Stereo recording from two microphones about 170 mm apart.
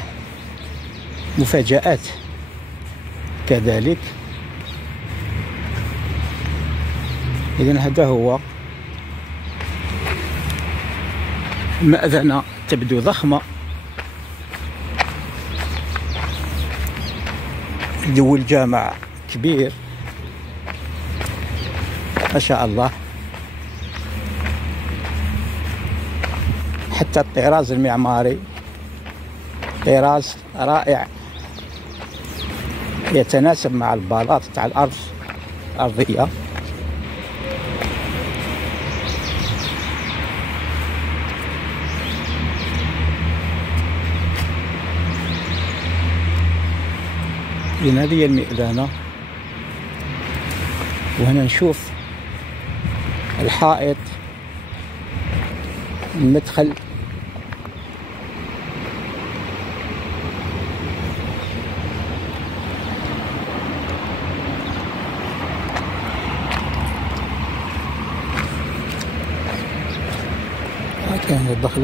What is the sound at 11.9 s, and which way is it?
Speech, 20° right (ahead or behind).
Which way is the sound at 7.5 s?
30° right (ahead or behind).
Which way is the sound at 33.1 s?
25° right (ahead or behind).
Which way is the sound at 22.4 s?
20° right (ahead or behind).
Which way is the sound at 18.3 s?
15° right (ahead or behind).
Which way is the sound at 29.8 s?
25° right (ahead or behind).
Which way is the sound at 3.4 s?
25° right (ahead or behind).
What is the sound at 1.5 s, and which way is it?
Speech, 25° right (ahead or behind).